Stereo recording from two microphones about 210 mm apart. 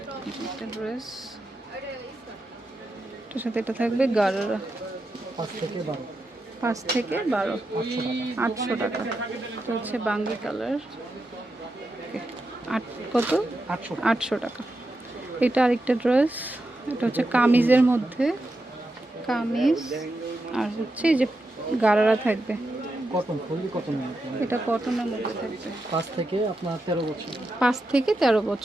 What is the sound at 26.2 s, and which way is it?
Speech, 25° right (ahead or behind).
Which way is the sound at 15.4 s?
5° right (ahead or behind).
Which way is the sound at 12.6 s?
5° right (ahead or behind).